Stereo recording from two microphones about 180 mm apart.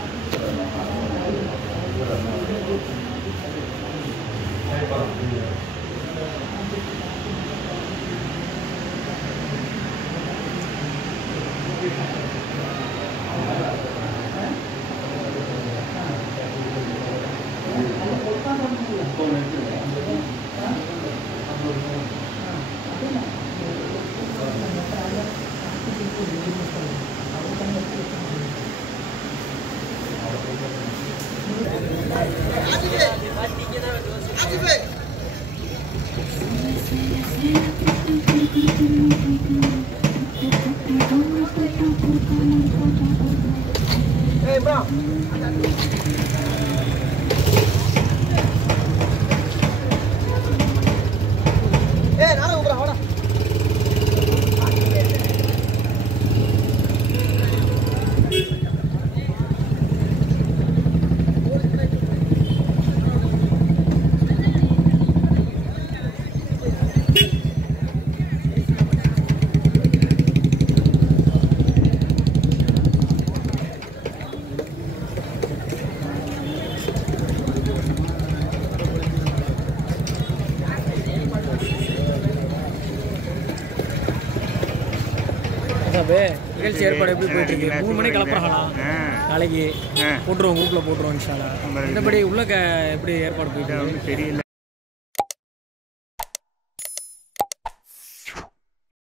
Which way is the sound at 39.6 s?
45° right (ahead or behind).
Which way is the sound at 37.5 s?
45° right (ahead or behind).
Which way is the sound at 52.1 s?
20° right (ahead or behind).